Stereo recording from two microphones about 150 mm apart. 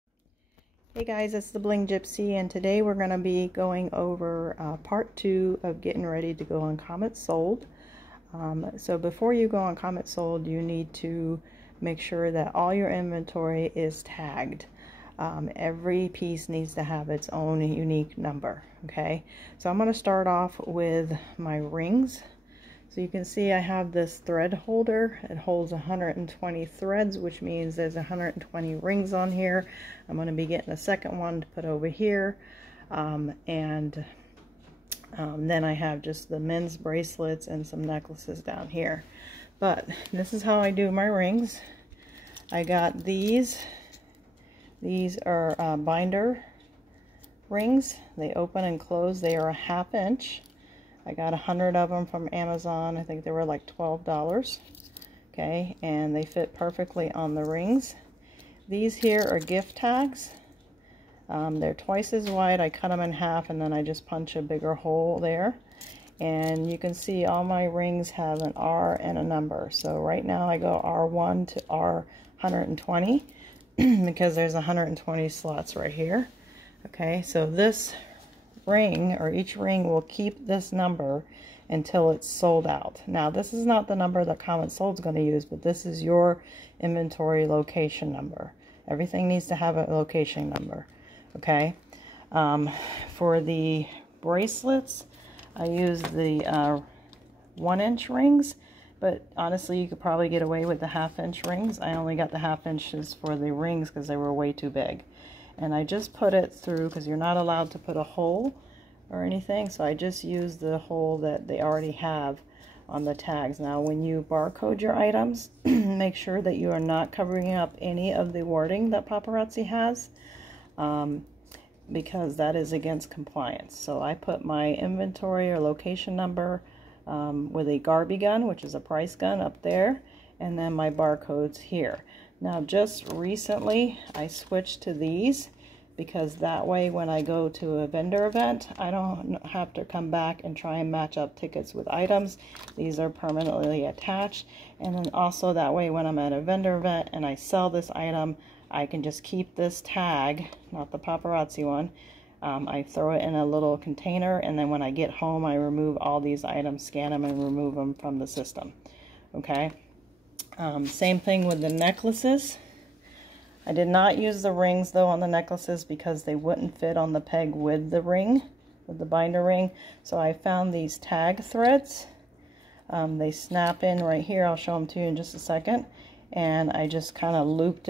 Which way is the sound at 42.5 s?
20° right (ahead or behind).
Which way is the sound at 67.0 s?
15° right (ahead or behind).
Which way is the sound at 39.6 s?
25° right (ahead or behind).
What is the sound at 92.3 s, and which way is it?
Speech, 20° right (ahead or behind).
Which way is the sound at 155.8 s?
25° right (ahead or behind).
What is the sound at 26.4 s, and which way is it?
Speech, 90° right.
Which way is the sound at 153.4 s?
25° right (ahead or behind).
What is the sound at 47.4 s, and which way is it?
Speech, 20° right (ahead or behind).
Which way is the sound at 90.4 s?
10° right (ahead or behind).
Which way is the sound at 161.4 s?
45° right (ahead or behind).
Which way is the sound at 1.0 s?
5° right (ahead or behind).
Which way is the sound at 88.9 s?
20° right (ahead or behind).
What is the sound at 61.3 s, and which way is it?
Speech, 15° right (ahead or behind).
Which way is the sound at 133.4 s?
20° right (ahead or behind).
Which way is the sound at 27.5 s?
90° right.